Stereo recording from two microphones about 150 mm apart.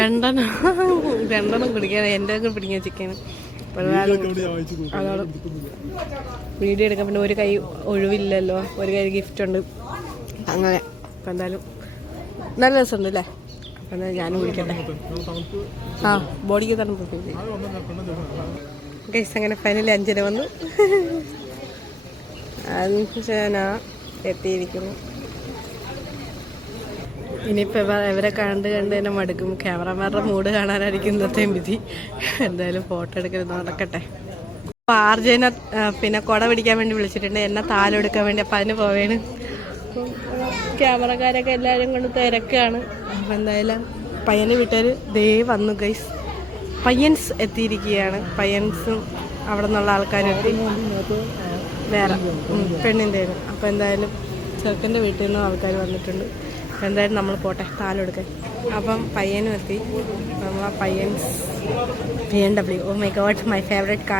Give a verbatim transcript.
രണ്ടെണ്ണം രണ്ടെണ്ണം കുടിക്കാൻ എൻ്റെ ഒക്കെ പിടിക്കാൻ ചിക്കൻ അതോടെ വീഡിയോ എടുക്കാൻ പിന്നെ ഒരു കൈ ഒഴിവില്ലല്ലോ, ഒരു കൈ ഗിഫ്റ്റ് ഉണ്ട് അങ്ങനെ. അപ്പം എന്തായാലും നല്ല രസമുണ്ട് അല്ലേ? അപ്പം എന്നാൽ ഞാനും കുടിക്കട്ടെ. ആ ബോഡിക്ക് തണുപ്പ് ഗൈസ്. അങ്ങനെ ഫൈനലി അഞ്ചര വന്നു, അഞ്ചന എത്തിയിരിക്കുന്നു. ഇനിയിപ്പോൾ ഇവരെ കണ്ട് കണ്ട് തന്നെ മടുക്കും. ക്യാമറമാരുടെ മൂഡ് കാണാനായിരിക്കും ഇന്നത്തെ വിധി. എന്തായാലും ഫോട്ടോ എടുക്കരുത് നടക്കട്ടെ. അപ്പോൾ ആർജനെ പിന്നെ കുട പിടിക്കാൻ വേണ്ടി വിളിച്ചിട്ടുണ്ട്, എന്നെ താലെടുക്കാൻ വേണ്ടി. അപ്പം അതിന് പോവേണ്. ക്യാമറക്കാരൊക്കെ എല്ലാവരും കൊണ്ട് തിരക്കാണ്. അപ്പം എന്തായാലും പയ്യനെ വീട്ടുകാർ ദേ വന്നു ഗൈസ്. പയ്യൻസ് എത്തിയിരിക്കുകയാണ്. പയ്യൻസും അവിടെ നിന്നുള്ള ആൾക്കാരും എത്തി, വേറെ പെണ്ണിൻ്റെ. അപ്പം എന്തായാലും ചെറുക്കൻ്റെ വീട്ടിൽ നിന്നും ആൾക്കാർ വന്നിട്ടുണ്ട്. എന്തായാലും നമ്മൾ പോട്ടെ താലെടുക്കാൻ. അപ്പം പയ്യനും എത്തി. നമ്മൾ ആ Payyans B M W. Oh my God, my favourite car.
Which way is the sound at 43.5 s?
90° left.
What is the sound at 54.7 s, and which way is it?
A woman's voice, 35° left (ahead or behind).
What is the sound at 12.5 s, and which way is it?
Speech, 20° left (ahead or behind).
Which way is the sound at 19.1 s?
10° left (ahead or behind).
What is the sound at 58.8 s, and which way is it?
Speech, 5° right (ahead or behind).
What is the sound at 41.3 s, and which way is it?
Speech, 90° right.